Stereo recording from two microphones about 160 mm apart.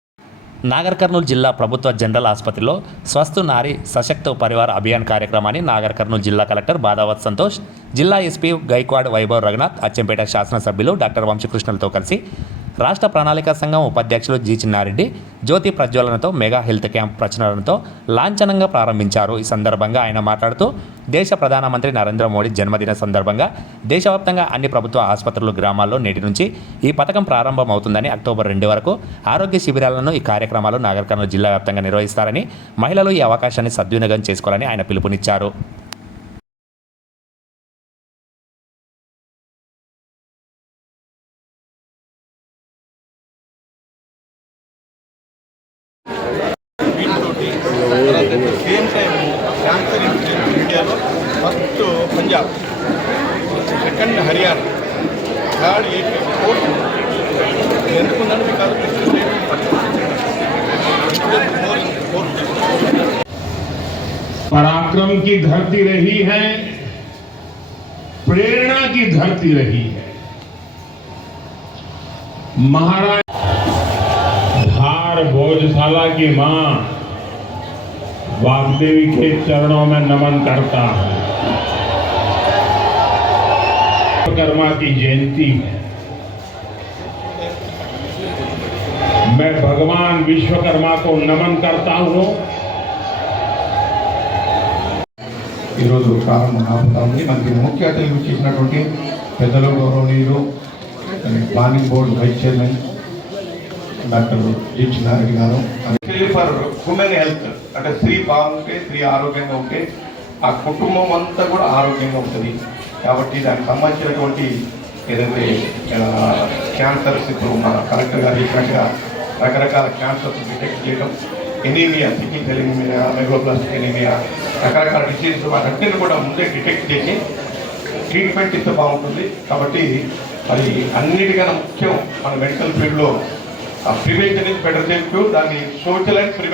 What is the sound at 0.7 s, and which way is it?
Speech, 40° right (ahead or behind).